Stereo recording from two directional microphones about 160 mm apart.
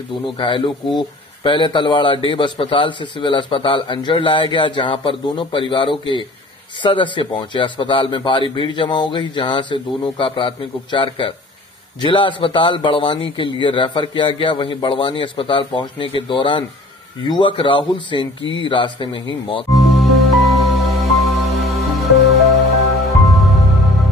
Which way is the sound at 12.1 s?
30° left (ahead or behind).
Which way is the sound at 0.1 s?
30° left (ahead or behind).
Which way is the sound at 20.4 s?
Centre (ahead or behind).